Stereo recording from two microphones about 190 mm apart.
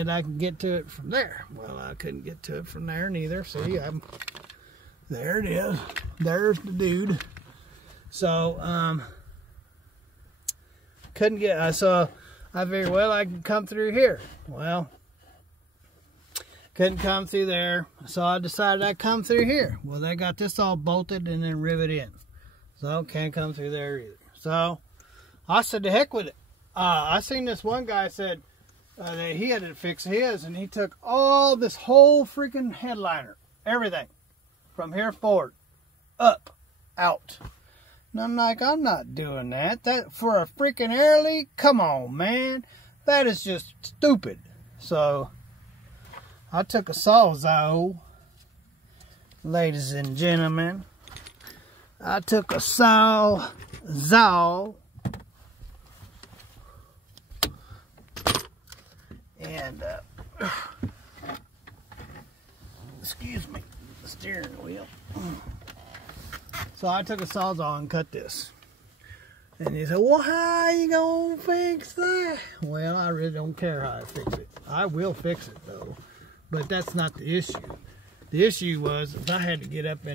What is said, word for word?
And I can get to it from there. Well, I couldn't get to it from there neither. See, I'm there it is. There's the dude. So, um, couldn't get, uh, so I figured, well, I can come through here. Well, couldn't come through there. So I decided I'd come through here. Well, they got this all bolted and then riveted in. So can't come through there either. So I said, to heck with it. Uh, I seen this one guy said uh, that he had to fix his, and he took all this whole freaking headliner, everything, from here forward, up, out. And I'm like, I'm not doing that. That for a freaking air leak? Come on, man. That is just stupid. So I took a Sawzall, ladies and gentlemen. I took a Sawzall and uh, excuse me, the steering wheel. So I took a Sawzall and cut this. And he said, well, how are you gonna fix that? Well, I really don't care how I fix it. I will fix it though, but that's not the issue. The issue was if I had to get up in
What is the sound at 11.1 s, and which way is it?
Speech, 5° right (ahead or behind).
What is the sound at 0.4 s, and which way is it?
Speech, 35° right (ahead or behind).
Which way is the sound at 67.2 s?
10° right (ahead or behind).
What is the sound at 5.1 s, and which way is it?
Speech, 50° right (ahead or behind).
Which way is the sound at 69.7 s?
55° right (ahead or behind).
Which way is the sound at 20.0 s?
55° right (ahead or behind).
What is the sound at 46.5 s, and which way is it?
Speech, 20° right (ahead or behind).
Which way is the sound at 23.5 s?
25° right (ahead or behind).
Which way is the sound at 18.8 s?
35° right (ahead or behind).